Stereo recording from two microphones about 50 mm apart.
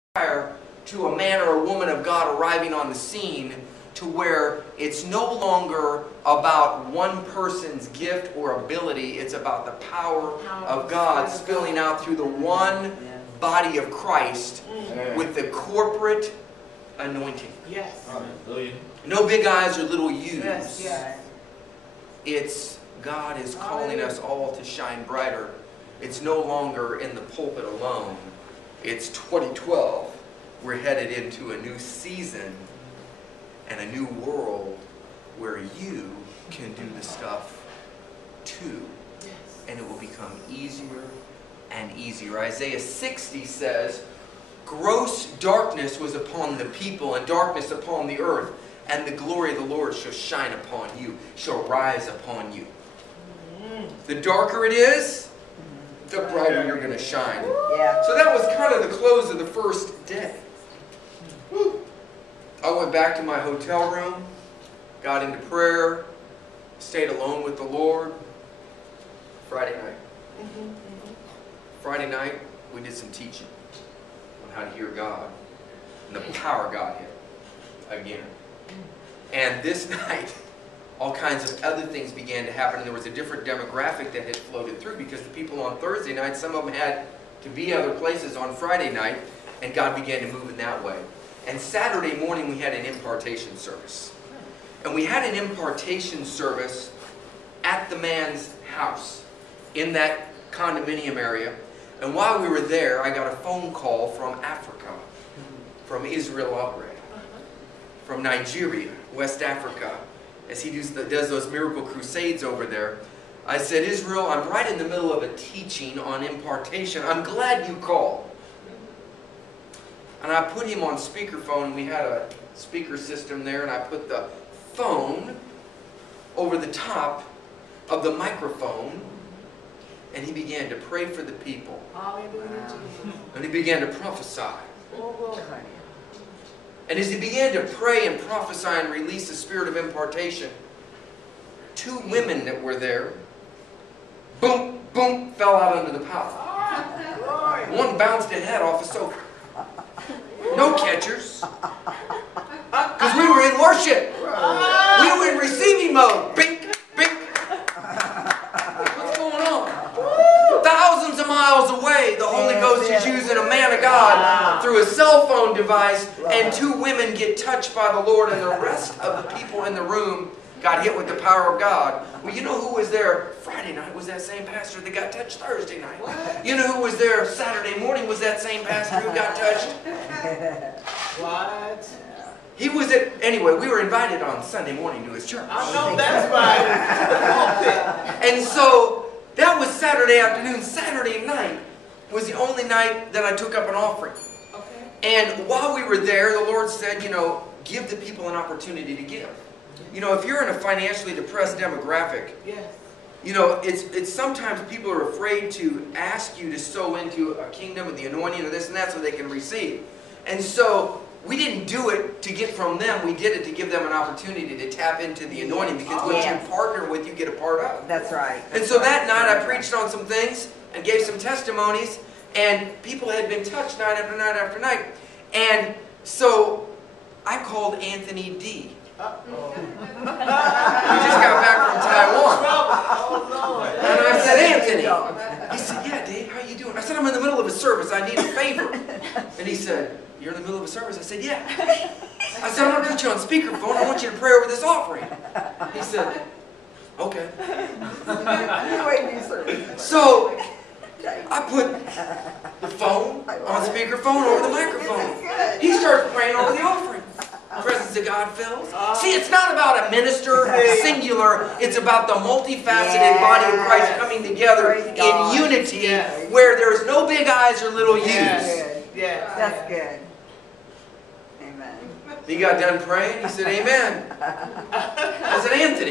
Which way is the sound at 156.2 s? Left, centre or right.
Centre.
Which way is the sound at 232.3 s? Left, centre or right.
Left.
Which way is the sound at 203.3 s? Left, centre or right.
Centre.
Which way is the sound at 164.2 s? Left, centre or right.
Left.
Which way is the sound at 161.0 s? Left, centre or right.
Centre.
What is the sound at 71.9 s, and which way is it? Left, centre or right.
A man's voice, centre.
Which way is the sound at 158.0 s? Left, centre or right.
Left.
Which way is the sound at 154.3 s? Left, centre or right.
Left.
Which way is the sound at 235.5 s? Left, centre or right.
Centre.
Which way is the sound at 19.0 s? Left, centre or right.
Centre.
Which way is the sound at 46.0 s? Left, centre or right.
Centre.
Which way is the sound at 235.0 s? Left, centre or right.
Left.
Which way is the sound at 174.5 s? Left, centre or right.
Centre.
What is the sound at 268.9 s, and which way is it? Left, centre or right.
A man's voice, centre.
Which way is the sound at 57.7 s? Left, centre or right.
Left.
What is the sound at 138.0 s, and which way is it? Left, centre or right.
Speech, centre.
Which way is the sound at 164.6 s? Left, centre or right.
Centre.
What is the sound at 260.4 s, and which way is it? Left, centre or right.
A man's voice, left.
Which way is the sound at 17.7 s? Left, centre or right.
Left.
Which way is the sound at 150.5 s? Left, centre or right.
Centre.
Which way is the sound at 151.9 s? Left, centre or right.
Left.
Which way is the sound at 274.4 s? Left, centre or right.
Left.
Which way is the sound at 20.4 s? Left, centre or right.
Left.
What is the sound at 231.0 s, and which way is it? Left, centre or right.
Chatter, centre.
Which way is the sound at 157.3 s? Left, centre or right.
Centre.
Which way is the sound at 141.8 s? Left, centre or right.
Centre.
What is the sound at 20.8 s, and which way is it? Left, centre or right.
A man's voice, centre.